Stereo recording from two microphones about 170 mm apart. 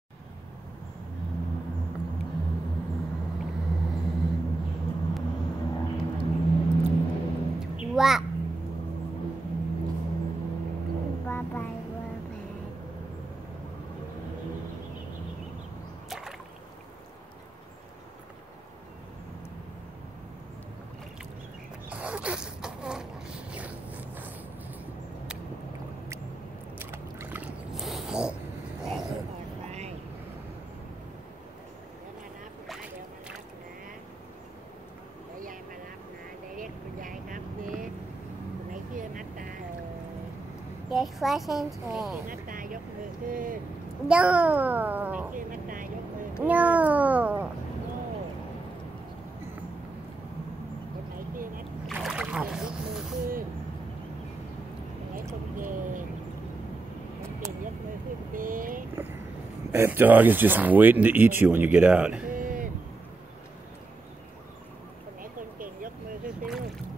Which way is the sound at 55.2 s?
55° right (ahead or behind).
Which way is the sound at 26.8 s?
15° right (ahead or behind).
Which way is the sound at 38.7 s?
50° right (ahead or behind).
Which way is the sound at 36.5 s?
50° right (ahead or behind).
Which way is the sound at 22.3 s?
5° right (ahead or behind).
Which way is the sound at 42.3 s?
55° right (ahead or behind).